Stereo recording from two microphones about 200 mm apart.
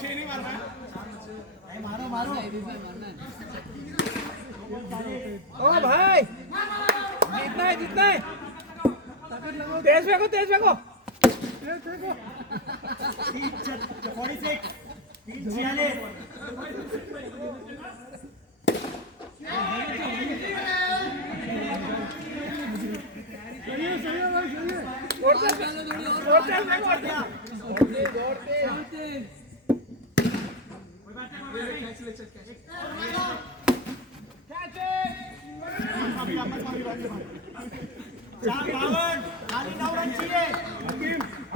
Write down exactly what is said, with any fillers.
नहीं मारना मारो मारो ओ भाई जीतना है जीतना है तेज फेंको तेज फेंको तेज फेंको छियालीस और चल और चल फेंको दौड़ते दौड़ते कैच ले चल कैच कैच चार बावन खाली नौ रन चाहिए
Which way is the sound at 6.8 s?
55° right (ahead or behind).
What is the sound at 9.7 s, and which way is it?
Speech, 50° right (ahead or behind).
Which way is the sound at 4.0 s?
65° left (ahead or behind).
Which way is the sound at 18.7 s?
65° left (ahead or behind).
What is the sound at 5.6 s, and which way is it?
Speech, 55° right (ahead or behind).